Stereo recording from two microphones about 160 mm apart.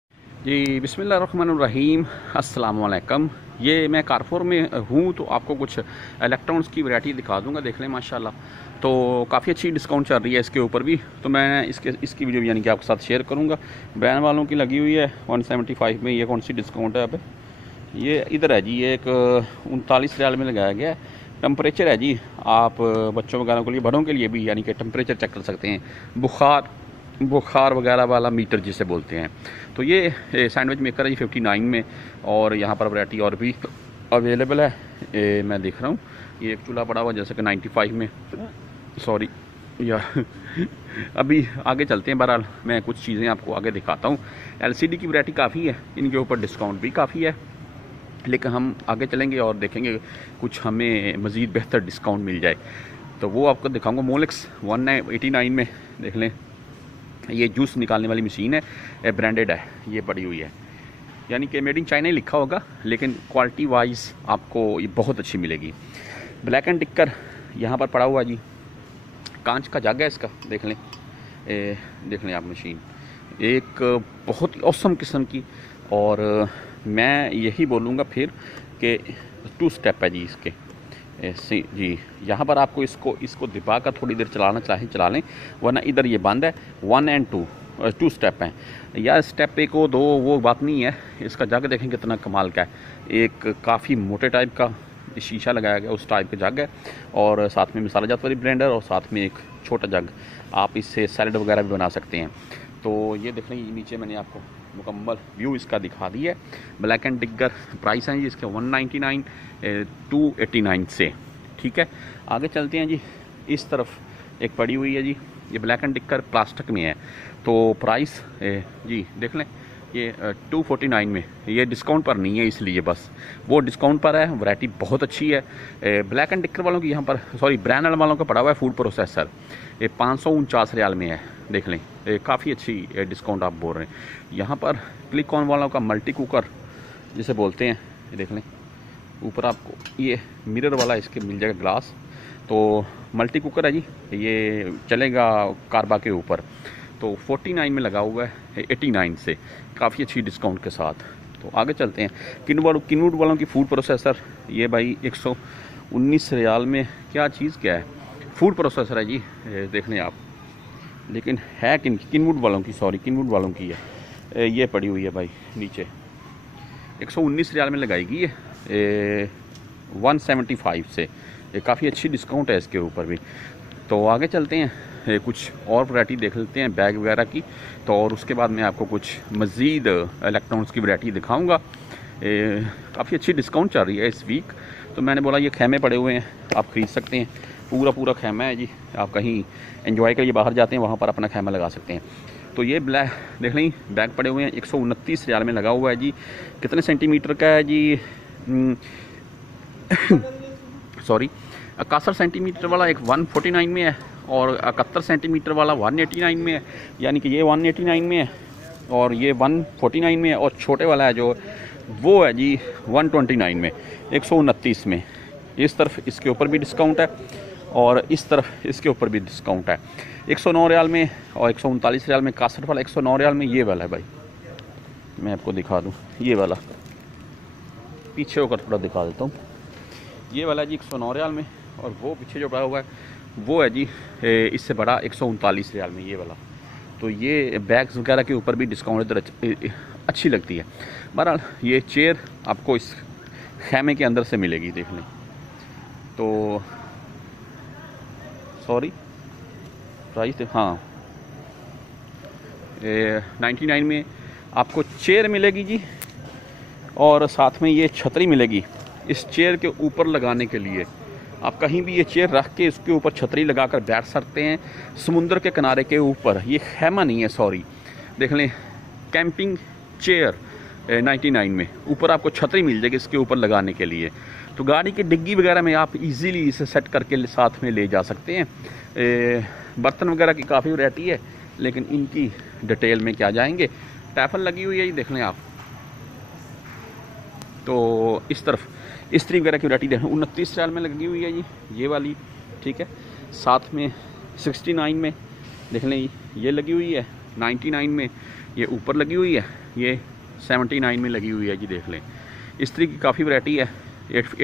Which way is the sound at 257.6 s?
10° left (ahead or behind).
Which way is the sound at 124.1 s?
5° left (ahead or behind).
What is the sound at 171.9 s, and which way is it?
Speech, 20° left (ahead or behind).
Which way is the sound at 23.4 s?
10° left (ahead or behind).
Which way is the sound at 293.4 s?
10° left (ahead or behind).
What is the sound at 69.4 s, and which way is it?
Speech, 10° left (ahead or behind).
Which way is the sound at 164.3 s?
Centre (ahead or behind).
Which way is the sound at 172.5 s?
Centre (ahead or behind).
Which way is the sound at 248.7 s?
5° right (ahead or behind).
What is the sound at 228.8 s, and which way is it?
Speech, 30° right (ahead or behind).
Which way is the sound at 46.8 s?
10° right (ahead or behind).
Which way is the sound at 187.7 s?
5° left (ahead or behind).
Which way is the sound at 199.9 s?
10° left (ahead or behind).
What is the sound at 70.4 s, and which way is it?
Speech, 15° left (ahead or behind).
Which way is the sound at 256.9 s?
10° left (ahead or behind).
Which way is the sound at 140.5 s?
5° left (ahead or behind).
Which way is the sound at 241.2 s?
10° right (ahead or behind).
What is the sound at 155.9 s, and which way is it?
Speech, 5° right (ahead or behind).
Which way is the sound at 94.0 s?
10° left (ahead or behind).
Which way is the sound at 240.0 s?
15° left (ahead or behind).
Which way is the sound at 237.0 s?
15° right (ahead or behind).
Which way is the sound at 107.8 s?
15° left (ahead or behind).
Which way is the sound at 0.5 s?
10° left (ahead or behind).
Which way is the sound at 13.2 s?
10° left (ahead or behind).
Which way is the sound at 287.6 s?
10° right (ahead or behind).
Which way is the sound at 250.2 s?
Centre (ahead or behind).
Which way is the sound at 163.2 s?
20° left (ahead or behind).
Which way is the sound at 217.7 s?
5° right (ahead or behind).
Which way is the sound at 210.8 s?
10° left (ahead or behind).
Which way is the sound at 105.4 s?
5° left (ahead or behind).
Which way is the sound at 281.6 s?
20° left (ahead or behind).